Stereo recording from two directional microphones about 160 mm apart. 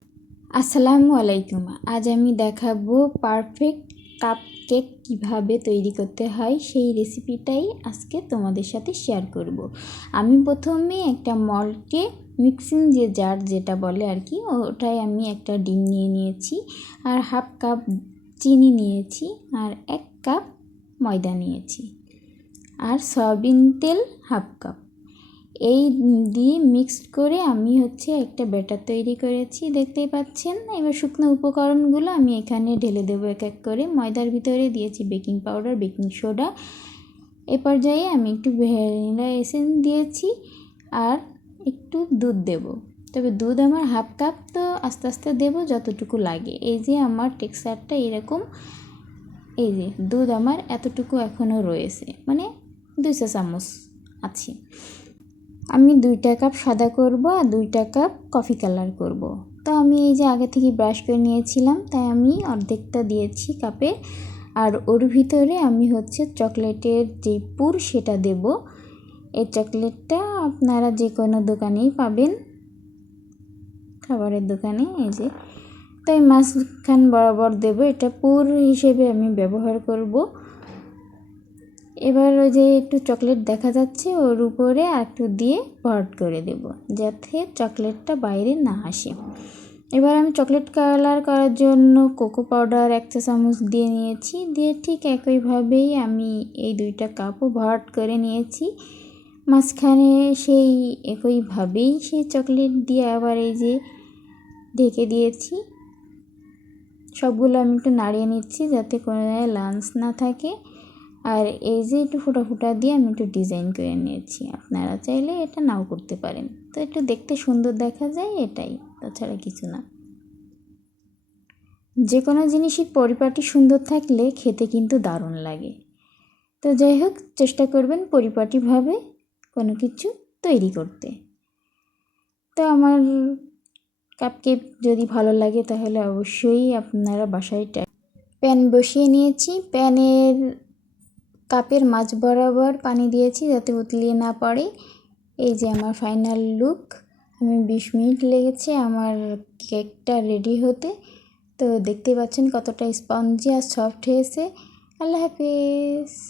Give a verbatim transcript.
আসসালামু আলাইকুম। আজ আমি দেখাবো পারফেক্ট কাপ কেক কীভাবে তৈরি করতে হয়, সেই রেসিপিটাই আজকে তোমাদের সাথে শেয়ার করব। আমি প্রথমে একটা মল্টে মিক্সিং যে জার যেটা বলে আর কি, ওটাই আমি একটা ডিম নিয়ে নিয়েছি, আর হাফ কাপ চিনি নিয়েছি, আর এক কাপ ময়দা নিয়েছি, আর সয়াবিন তেল হাফ কাপ। এই দিয়ে মিক্সড করে আমি হচ্ছে একটা ব্যাটার তৈরি করেছি, দেখতেই পাচ্ছেন। এবার শুকনো উপকরণগুলো আমি এখানে ঢেলে দেবো এক এক করে। ময়দার ভিতরে দিয়েছি বেকিং পাউডার, বেকিং সোডা, এ পর্যায়ে আমি একটু ভ্যানিলা এসেন্স দিয়েছি, আর একটু দুধ দেব। তবে দুধ আমার হাফ কাপ, তো আস্তে আস্তে দেবো যতটুকু লাগে। এই যে আমার টেক্সচারটা এরকম, এই যে দুধ আমার এতটুকু এখনও রয়েছে, মানে দুইশো চামচ আছে। আমি দুইটা কাপ সাদা করব আর দুইটা কাপ কফি কালার করব। তো আমি এই যে আগে থেকে ব্রাশ করে নিয়েছিলাম, তাই আমি অর্ধেকটা দিয়েছি কাপে, আর ওর ভিতরে আমি হচ্ছে চকলেটের যে পুর সেটা দেব। এই চকলেটটা আপনারা যে কোনো দোকানেই পাবেন, খাবারের দোকানে। এই যে তাই মাঝখান বরাবর দেব, এটা পুর হিসেবে আমি ব্যবহার করব। এবার ওই যে একটু চকলেট দেখা যাচ্ছে, ওর উপরে আর একটু দিয়ে ভর্ট করে দেব, যাতে চকলেটটা বাইরে না আসে। এবার আমি চকলেট কালার করার জন্য কোকো পাউডার এক চা চামচ দিয়ে নিয়েছি, দিয়ে ঠিক একইভাবেই আমি এই দুইটা কাপও ভর্ট করে নিয়েছি। মাঝখানে সেই একইভাবেই সেই চকলেট দিয়ে আবার এই যে ঢেকে দিয়েছি। সবগুলো আমি একটু নাড়িয়ে নিচ্ছি যাতে কোনো জায়গায় লাঞ্চ না থাকে। আর এই যে একটু ফোটা ফোটা দিয়ে আমি একটু ডিজাইন করে নিয়েছি, আপনারা চাইলে এটা নাও করতে পারেন। তো একটু দেখতে সুন্দর দেখা যায়, এটাই, তাছাড়া কিছু না। যে কোনো জিনিসই পরিপাটি সুন্দর থাকলে খেতে কিন্তু দারুণ লাগে। তো যাই হোক, চেষ্টা করবেন পরিপাটিভাবে কোনো কিছু তৈরি করতে। তো আমার কাপকেক যদি ভালো লাগে তাহলে অবশ্যই আপনারা বাসায় প্যান বসিয়ে নিয়েছি। প্যানের কাপের মাঝ বরাবর পানি দিয়েছি যাতে উতলিয়ে না পড়ে। এই যে আমার ফাইনাল লুক। আমি বিশ মিনিট লেগেছে আমার কেকটা রেডি হতে। তো দেখতে পাচ্ছেন কতটা স্পঞ্জি আর সফট হয়েছে। আল্লাহ হাফেজ।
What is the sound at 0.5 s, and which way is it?
A woman's voice, 15° left (ahead or behind).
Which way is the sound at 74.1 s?
15° left (ahead or behind).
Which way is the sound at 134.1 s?
20° left (ahead or behind).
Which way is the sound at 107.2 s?
15° left (ahead or behind).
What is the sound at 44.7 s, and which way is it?
A woman's voice, 20° left (ahead or behind).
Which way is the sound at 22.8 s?
20° left (ahead or behind).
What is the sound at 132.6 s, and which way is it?
A woman's voice, 15° left (ahead or behind).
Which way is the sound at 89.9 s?
15° left (ahead or behind).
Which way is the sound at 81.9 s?
15° left (ahead or behind).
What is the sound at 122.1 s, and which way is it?
A woman's voice, 15° left (ahead or behind).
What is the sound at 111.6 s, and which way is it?
A woman's voice, 15° left (ahead or behind).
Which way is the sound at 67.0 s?
15° left (ahead or behind).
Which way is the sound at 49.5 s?
20° left (ahead or behind).